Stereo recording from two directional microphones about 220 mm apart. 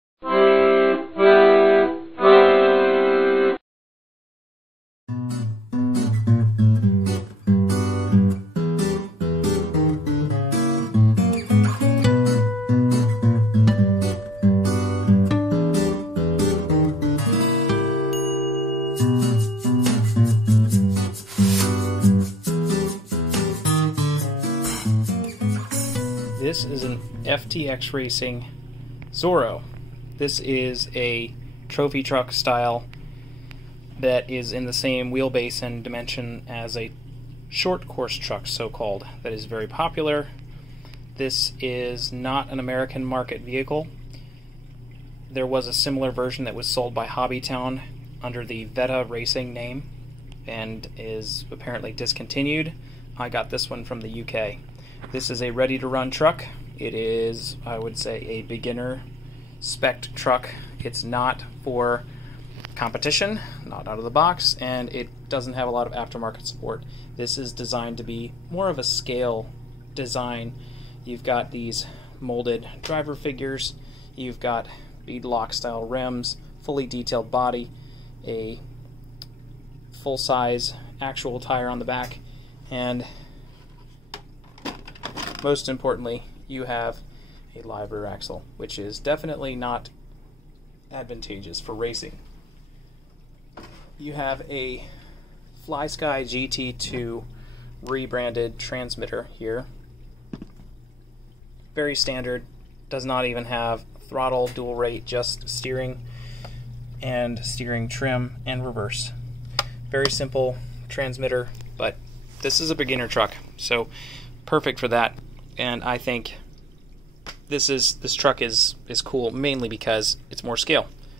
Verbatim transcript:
This is an F T X Racing Zorro. This is a trophy truck style that is in the same wheelbase and dimension as a short course truck, so-called, that is very popular. This is not an American market vehicle. There was a similar version that was sold by Hobbytown under the Veta Racing name and is apparently discontinued. I got this one from the U K. This is a ready-to-run truck. It is, I would say, a beginner spec truck. It's not for competition, not out of the box, and it doesn't have a lot of aftermarket support. This is designed to be more of a scale design. You've got these molded driver figures, you've got beadlock style rims, fully detailed body, a full-size actual tire on the back, and most importantly, you have a live rear axle, which is definitely not advantageous for racing. You have a FlySky G T two rebranded transmitter here. Very standard, does not even have throttle, dual rate, just steering and steering trim and reverse. Very simple transmitter, but this is a beginner truck, so perfect for that. And I think this is this truck is is cool mainly because it's more scale.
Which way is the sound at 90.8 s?
30° left (ahead or behind).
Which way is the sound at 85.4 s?
15° left (ahead or behind).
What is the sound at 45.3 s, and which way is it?
Speech, 5° right (ahead or behind).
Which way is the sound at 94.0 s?
25° left (ahead or behind).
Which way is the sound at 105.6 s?
5° left (ahead or behind).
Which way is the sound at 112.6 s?
5° left (ahead or behind).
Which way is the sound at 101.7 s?
15° left (ahead or behind).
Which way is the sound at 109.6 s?
10° left (ahead or behind).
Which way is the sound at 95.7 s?
15° left (ahead or behind).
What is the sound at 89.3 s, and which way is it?
Speech, 25° left (ahead or behind).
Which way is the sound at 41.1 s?
Centre (ahead or behind).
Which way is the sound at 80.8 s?
25° left (ahead or behind).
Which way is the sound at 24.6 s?
Centre (ahead or behind).